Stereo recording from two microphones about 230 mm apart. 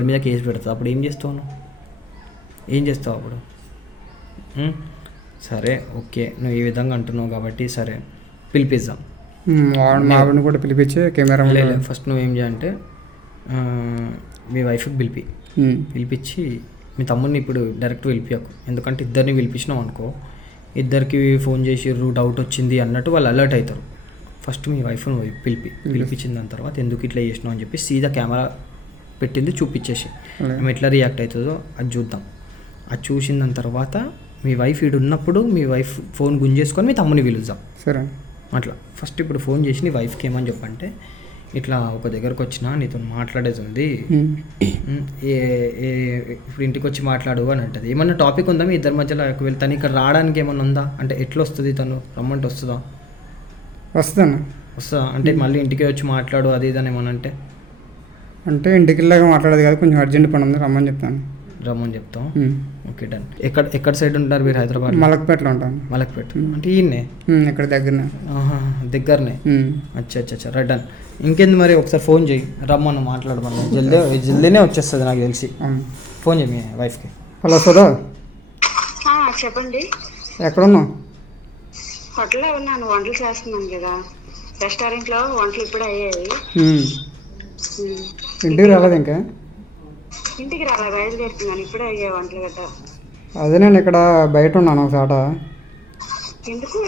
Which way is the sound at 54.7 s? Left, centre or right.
Left.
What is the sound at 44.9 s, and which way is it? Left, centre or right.
Speech, left.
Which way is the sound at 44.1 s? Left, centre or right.
Right.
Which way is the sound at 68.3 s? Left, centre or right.
Left.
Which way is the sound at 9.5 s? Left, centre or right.
Right.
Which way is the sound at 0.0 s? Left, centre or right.
Left.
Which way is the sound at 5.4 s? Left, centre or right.
Left.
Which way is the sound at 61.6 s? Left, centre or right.
Left.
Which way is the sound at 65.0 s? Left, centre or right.
Right.